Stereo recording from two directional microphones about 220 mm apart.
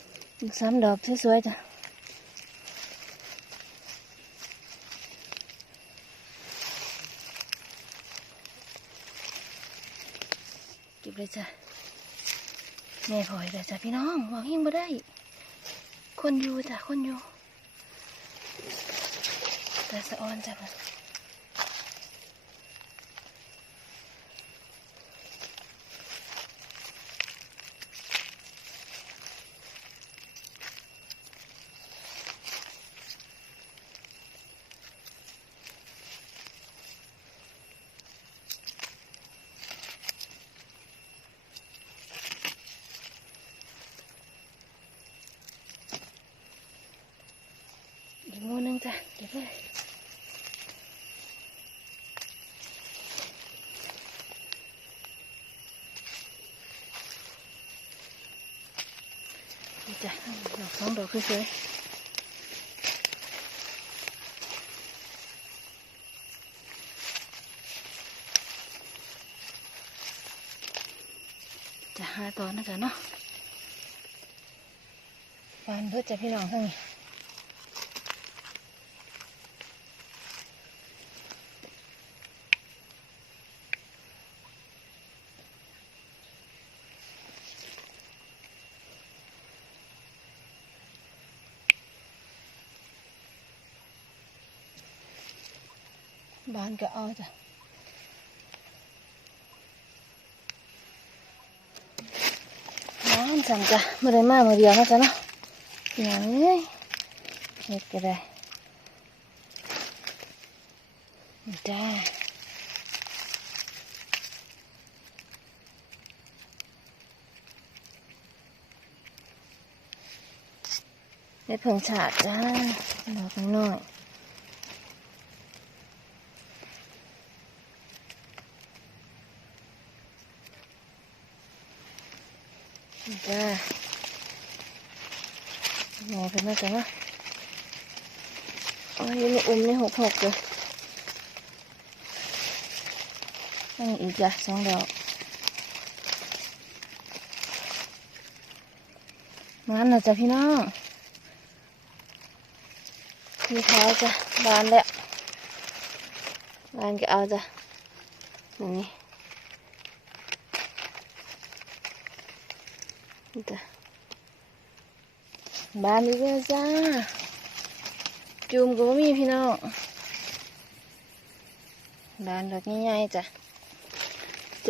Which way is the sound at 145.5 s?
15° right (ahead or behind).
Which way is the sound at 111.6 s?
25° right (ahead or behind).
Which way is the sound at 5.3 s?
25° right (ahead or behind).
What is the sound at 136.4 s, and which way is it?
Speech, 5° right (ahead or behind).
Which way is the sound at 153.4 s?
5° right (ahead or behind).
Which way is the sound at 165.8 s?
10° right (ahead or behind).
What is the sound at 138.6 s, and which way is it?
Speech, 5° right (ahead or behind).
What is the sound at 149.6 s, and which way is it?
Speech, 10° right (ahead or behind).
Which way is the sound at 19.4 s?
25° right (ahead or behind).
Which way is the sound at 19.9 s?
Centre (ahead or behind).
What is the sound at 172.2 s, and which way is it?
Speech, centre (ahead or behind).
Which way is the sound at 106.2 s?
Centre (ahead or behind).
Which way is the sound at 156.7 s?
5° left (ahead or behind).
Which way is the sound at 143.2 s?
25° right (ahead or behind).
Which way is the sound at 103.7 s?
Centre (ahead or behind).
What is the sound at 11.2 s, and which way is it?
Speech, centre (ahead or behind).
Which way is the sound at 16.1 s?
Centre (ahead or behind).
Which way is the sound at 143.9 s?
10° right (ahead or behind).